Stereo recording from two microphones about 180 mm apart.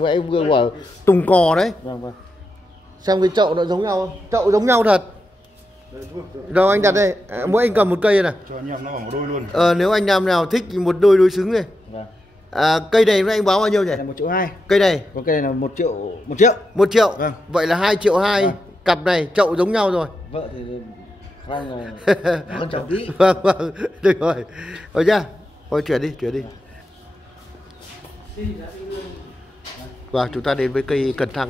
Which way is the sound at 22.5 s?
30° left (ahead or behind).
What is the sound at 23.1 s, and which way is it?
A man's voice, 5° right (ahead or behind).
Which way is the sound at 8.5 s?
50° right (ahead or behind).